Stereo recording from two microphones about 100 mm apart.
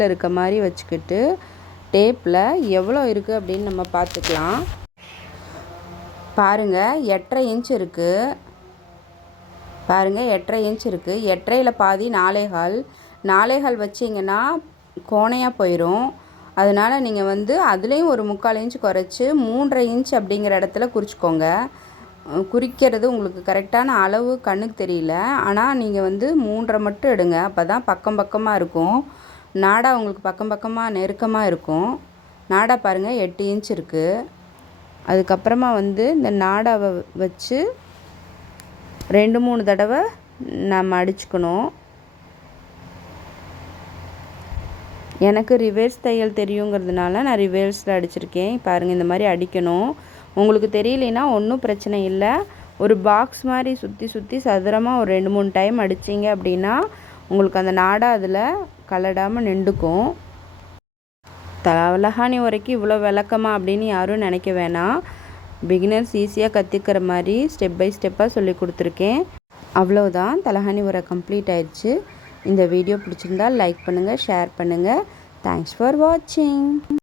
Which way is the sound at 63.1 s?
20° left (ahead or behind).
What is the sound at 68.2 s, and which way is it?
A woman's voice, 15° left (ahead or behind).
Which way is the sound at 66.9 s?
10° left (ahead or behind).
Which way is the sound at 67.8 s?
25° left (ahead or behind).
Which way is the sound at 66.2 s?
25° left (ahead or behind).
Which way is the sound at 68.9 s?
20° left (ahead or behind).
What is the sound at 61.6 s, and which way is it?
A woman's voice, 20° left (ahead or behind).